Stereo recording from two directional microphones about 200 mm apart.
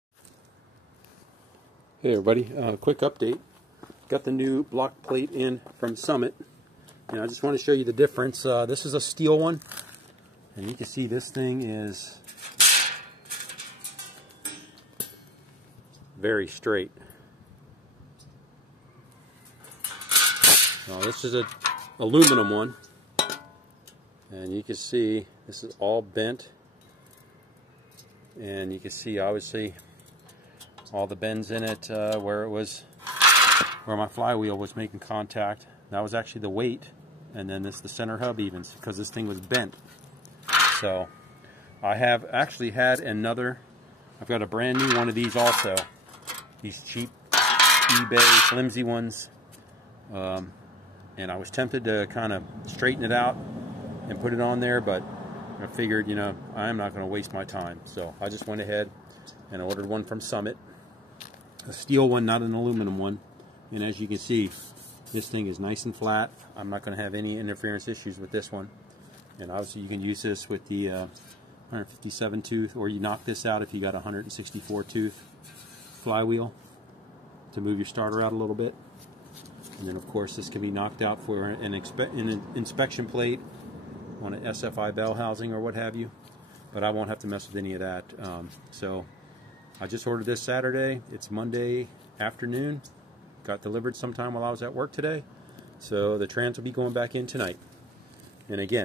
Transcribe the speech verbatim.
Hey everybody, uh, quick update. Got the new block plate in from Summit, and I just want to show you the difference. Uh, this is a steel one, and you can see this thing is very straight. Now, this is an aluminum one, and you can see this is all bent, and you can see obviously all the bends in it uh, where it was, where my flywheel was making contact. That was actually the weight, and then this the center hub evens because this thing was bent. So I have actually had another, I've got a brand new one of these also. These cheap eBay flimsy ones, um, and I was tempted to kind of straighten it out and put it on there, but I figured, you know, I'm not going to waste my time, so I just went ahead and ordered one from Summit, a steel one, not an aluminum one. And as you can see, this thing is nice and flat. I'm not going to have any interference issues with this one. And obviously you can use this with the uh, one fifty-seven tooth, or you knock this out if you got a one sixty-four tooth flywheel to move your starter out a little bit. And then of course this can be knocked out for an, an inspection plate on an S F I bell housing or what have you. But I won't have to mess with any of that. Um, so I just ordered this Saturday. It's Monday afternoon. Got delivered sometime while I was at work today. So the trans will be going back in tonight. And again,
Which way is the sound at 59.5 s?
20° right (ahead or behind).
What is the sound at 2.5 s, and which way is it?
Speech, 55° right (ahead or behind).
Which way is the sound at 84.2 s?
25° right (ahead or behind).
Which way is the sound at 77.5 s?
25° right (ahead or behind).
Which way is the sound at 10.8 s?
15° right (ahead or behind).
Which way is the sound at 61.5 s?
20° right (ahead or behind).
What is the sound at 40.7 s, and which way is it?
Coin, 10° right (ahead or behind).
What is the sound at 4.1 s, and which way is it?
Speech, 15° right (ahead or behind).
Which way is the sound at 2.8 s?
35° right (ahead or behind).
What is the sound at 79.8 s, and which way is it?
Speech, 25° right (ahead or behind).